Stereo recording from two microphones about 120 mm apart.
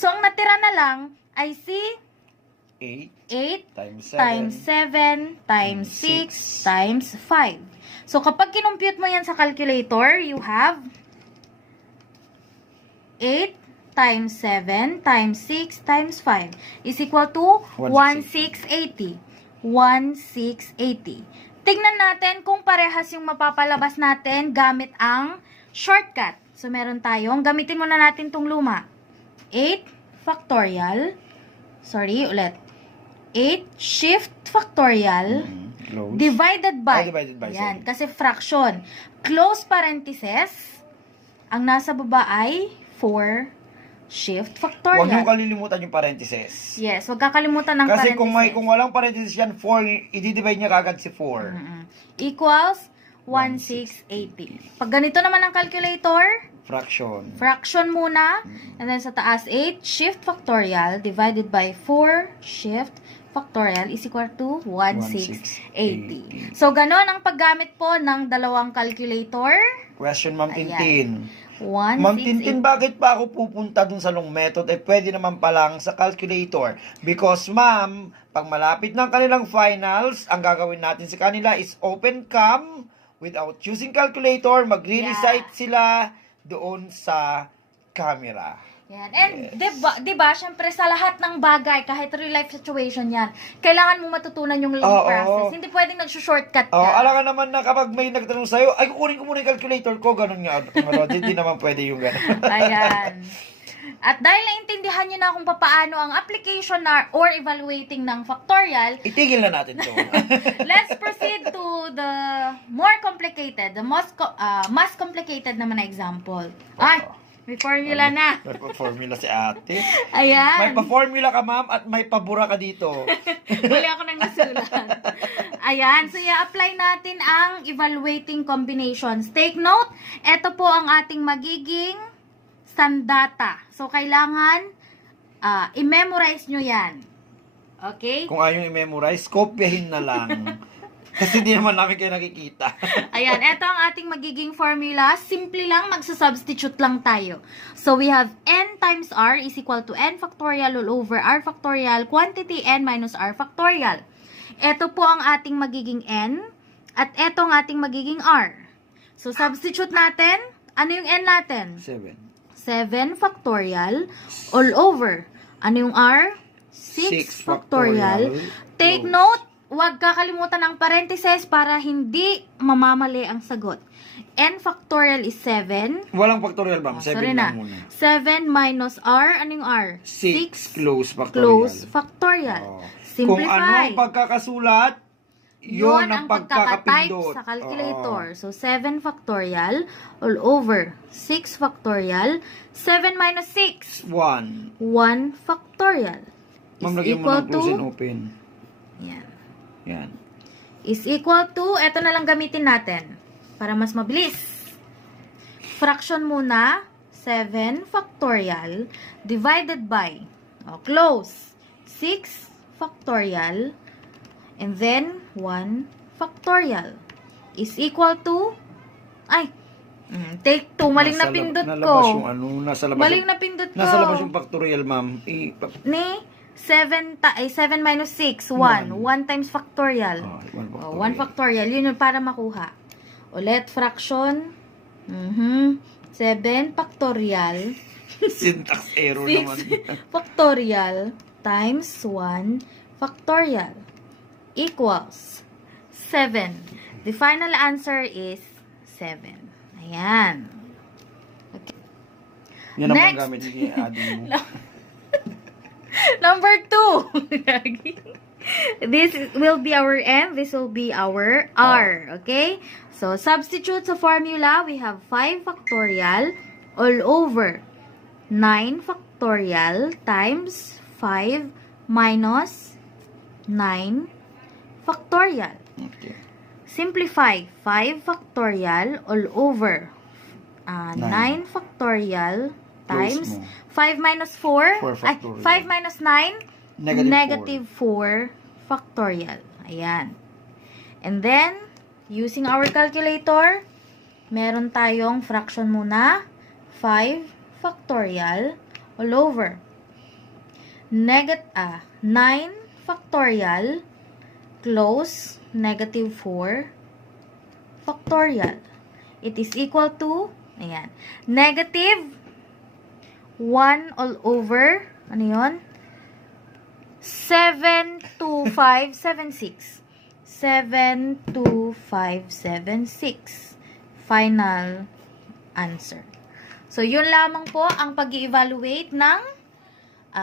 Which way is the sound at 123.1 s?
20° left (ahead or behind).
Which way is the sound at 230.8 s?
35° left (ahead or behind).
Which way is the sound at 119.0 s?
45° right (ahead or behind).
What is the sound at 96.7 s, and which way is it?
Speech, 45° right (ahead or behind).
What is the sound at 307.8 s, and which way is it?
A woman's voice, 30° left (ahead or behind).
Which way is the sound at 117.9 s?
5° left (ahead or behind).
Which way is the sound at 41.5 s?
25° left (ahead or behind).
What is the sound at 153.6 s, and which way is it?
A woman's voice, 15° left (ahead or behind).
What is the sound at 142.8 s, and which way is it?
A woman's voice, 10° left (ahead or behind).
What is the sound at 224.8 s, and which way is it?
Speech, 45° right (ahead or behind).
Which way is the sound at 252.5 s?
25° left (ahead or behind).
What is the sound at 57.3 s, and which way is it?
A woman's voice, 35° left (ahead or behind).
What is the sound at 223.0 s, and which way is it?
A woman's voice, 35° left (ahead or behind).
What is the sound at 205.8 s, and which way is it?
A woman's voice, 30° left (ahead or behind).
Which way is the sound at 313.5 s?
20° left (ahead or behind).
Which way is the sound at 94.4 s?
30° left (ahead or behind).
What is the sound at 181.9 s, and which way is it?
A woman's voice, 30° left (ahead or behind).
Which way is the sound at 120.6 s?
40° right (ahead or behind).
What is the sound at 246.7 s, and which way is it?
A woman's voice, 20° left (ahead or behind).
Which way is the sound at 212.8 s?
30° left (ahead or behind).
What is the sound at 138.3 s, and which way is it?
A man's voice, 45° right (ahead or behind).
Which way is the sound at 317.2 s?
10° left (ahead or behind).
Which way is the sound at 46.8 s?
15° left (ahead or behind).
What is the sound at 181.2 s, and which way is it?
Speech, 45° right (ahead or behind).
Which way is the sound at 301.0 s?
35° left (ahead or behind).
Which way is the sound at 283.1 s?
20° left (ahead or behind).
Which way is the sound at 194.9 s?
30° left (ahead or behind).